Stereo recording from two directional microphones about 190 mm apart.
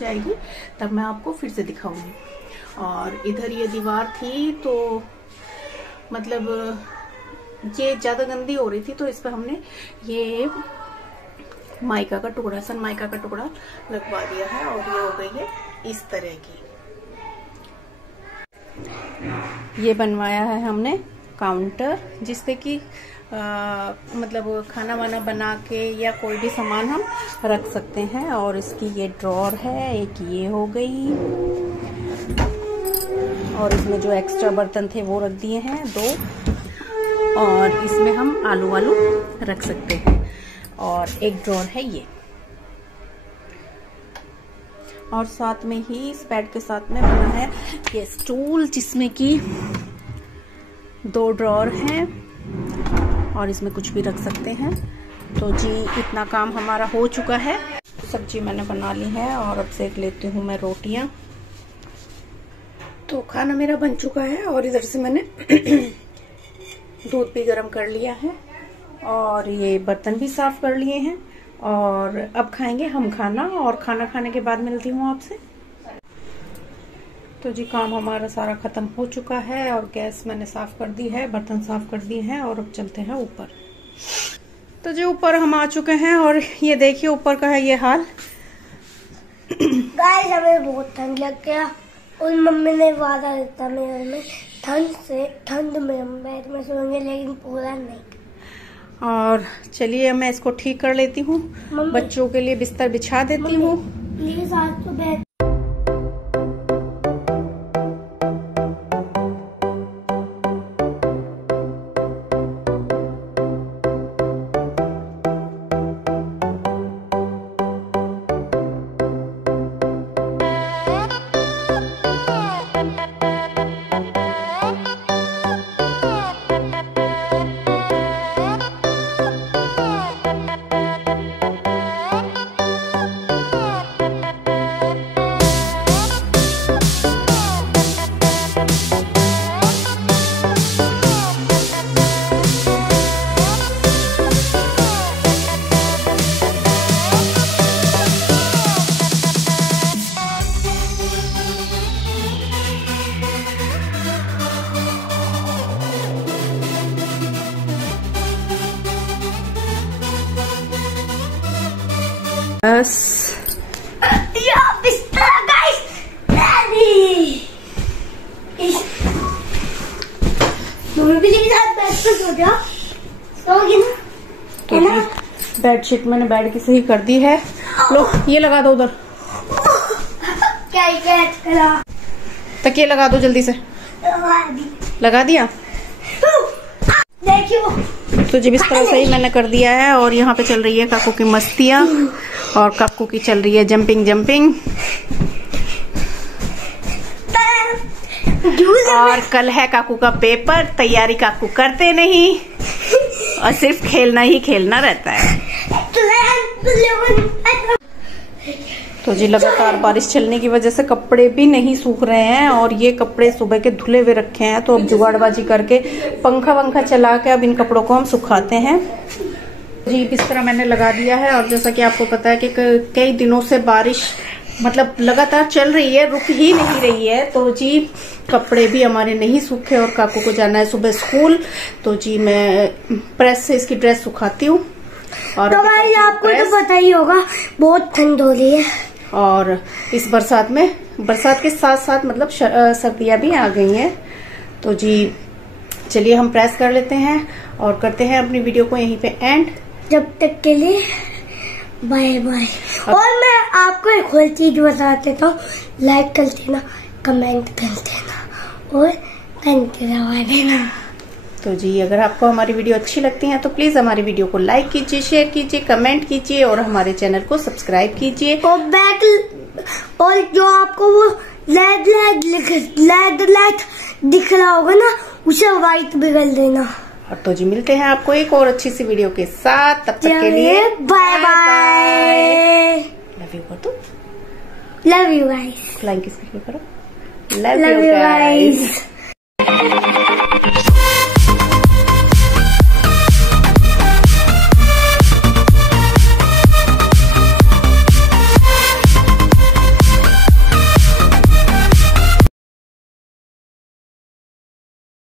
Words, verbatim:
जाएगी तब मैं आपको फिर से दिखाऊंगी। और इधर ये दीवार थी तो मतलब ये ज्यादा गंदी हो रही थी तो इस पर हमने ये माइका का टुकड़ा, सन माइका का टुकड़ा लगवा दिया है और ये हो गई है इस तरह की। ये बनवाया है हमने काउंटर जिससे कि आ, मतलब खाना वाना बना के या कोई भी सामान हम रख सकते हैं। और इसकी ये ड्रॉर है, एक ये हो गई और इसमें जो एक्स्ट्रा बर्तन थे वो रख दिए हैं दो, और इसमें हम आलू वालू रख सकते हैं। और एक ड्रॉर है ये, और साथ में ही इस बेड के साथ में बना है ये स्टूल जिसमें कि दो ड्रॉर हैं और इसमें कुछ भी रख सकते हैं। तो जी इतना काम हमारा हो चुका है। सब्जी मैंने बना ली है और अब सेक लेती हूँ मैं रोटियां। तो खाना मेरा बन चुका है और इधर से मैंने दूध भी गर्म कर लिया है और ये बर्तन भी साफ कर लिए हैं और अब खाएंगे हम खाना, और खाना खाने के बाद मिलती हूँ आपसे। तो जी काम हमारा सारा खत्म हो चुका है और गैस मैंने साफ कर दी है, बर्तन साफ कर दिए हैं और अब चलते हैं ऊपर। तो जी ऊपर हम आ चुके हैं और ये देखिए ऊपर का है ये हाल। गाइस हमें बहुत ठंड लग गया और मम्मी ने वादा दिया मेरे में ठंड से ठंड में हम बेड में सोएंगे, लेकिन पूरा नहीं। और चलिए मैं इसको ठीक कर लेती हूँ, बच्चों के लिए बिस्तर बिछा देती हूँ। प्लीज आज तो बेड बस या बिस्तर गाइस रेडी। भी के साथ बेड पे सो जाओ, सोओगे ना? है ना? बेडशीट मैंने बेड की सही कर दी है। लो ये लगा दो उधर। क्या क्या तकिए लगा दो जल्दी से। लगा दिया? देखियो तो जी बिस्तर सही मैंने कर दिया है। और यहाँ पे चल रही है काकू की मस्तियाँ और काकू की चल रही है जंपिंग जंपिंग। और कल है काकू का पेपर, तैयारी काकू करते नहीं और सिर्फ खेलना ही खेलना रहता है। तो जी लगातार बारिश चलने की वजह से कपड़े भी नहीं सूख रहे हैं और ये कपड़े सुबह के धुले हुए रखे हैं। तो अब जुगाड़बाजी करके पंखा वंखा चला के अब इन कपड़ों को हम सुखाते हैं। जी बिस्तरा मैंने लगा दिया है और जैसा कि आपको पता है कि कई दिनों से बारिश मतलब लगातार चल रही है, रुक ही नहीं रही है। तो जी कपड़े भी हमारे नहीं सूखे और काकू को जाना है सुबह स्कूल। तो जी मैं प्रेस से इसकी ड्रेस सुखाती हूँ। और तो भाई आपको तो पता ही होगा बहुत ठंड हो रही है और इस बरसात में बरसात के साथ साथ मतलब सर्दियां भी आ गई हैं। तो जी चलिए हम प्रेस कर लेते हैं और करते हैं अपनी वीडियो को यहीं पे एंड। जब तक के लिए बाय बाय। और मैं आपको एक और चीज बता देता हूँ, लाइक कर देना, कमेंट कर देना और घंटी दबा देना। तो जी अगर आपको हमारी वीडियो अच्छी लगती है तो प्लीज हमारी वीडियो को लाइक कीजिए, शेयर कीजिए, कमेंट कीजिए और हमारे चैनल को सब्सक्राइब कीजिए। और बैक और जो आपको वो रेड रेड रेड रेड दिख रहा होगा ना उसे व्हाइट भी कर देना। और तो जी मिलते हैं आपको एक और अच्छी सी वीडियो के साथ, तब तक के लिए बाय बाय। लव यू कर दो। Love you guys. Flying kiss करो। Love you guys.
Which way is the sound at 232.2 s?
Centre (ahead or behind).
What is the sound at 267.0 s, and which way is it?
A woman's voice, centre (ahead or behind).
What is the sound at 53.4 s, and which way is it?
A woman's voice, 10° left (ahead or behind).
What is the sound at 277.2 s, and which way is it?
A woman's voice, centre (ahead or behind).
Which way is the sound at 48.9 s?
5° left (ahead or behind).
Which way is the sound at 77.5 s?
10° left (ahead or behind).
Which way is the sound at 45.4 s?
5° left (ahead or behind).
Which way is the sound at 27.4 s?
10° left (ahead or behind).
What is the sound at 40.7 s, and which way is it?
A woman's voice, 5° left (ahead or behind).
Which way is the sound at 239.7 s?
15° left (ahead or behind).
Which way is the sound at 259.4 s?
15° left (ahead or behind).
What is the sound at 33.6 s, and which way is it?
A woman's voice, 10° left (ahead or behind).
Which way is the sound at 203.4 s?
Centre (ahead or behind).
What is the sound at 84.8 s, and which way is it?
A woman's voice, centre (ahead or behind).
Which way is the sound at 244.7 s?
Centre (ahead or behind).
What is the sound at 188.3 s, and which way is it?
A woman's voice, centre (ahead or behind).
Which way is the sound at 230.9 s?
15° left (ahead or behind).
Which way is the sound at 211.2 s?
Centre (ahead or behind).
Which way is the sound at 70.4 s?
Centre (ahead or behind).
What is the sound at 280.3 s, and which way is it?
Speech, 15° left (ahead or behind).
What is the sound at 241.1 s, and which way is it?
A child's voice, 15° left (ahead or behind).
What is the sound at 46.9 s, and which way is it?
Music, 5° left (ahead or behind).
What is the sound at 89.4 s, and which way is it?
Speech, centre (ahead or behind).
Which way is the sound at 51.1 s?
5° left (ahead or behind).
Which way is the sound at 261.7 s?
Centre (ahead or behind).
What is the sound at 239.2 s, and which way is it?
A woman's voice, 5° right (ahead or behind).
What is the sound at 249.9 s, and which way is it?
A child's voice, 10° left (ahead or behind).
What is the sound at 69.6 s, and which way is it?
A woman's voice, 5° left (ahead or behind).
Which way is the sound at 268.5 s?
15° left (ahead or behind).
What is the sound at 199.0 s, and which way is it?
A woman's voice, 5° right (ahead or behind).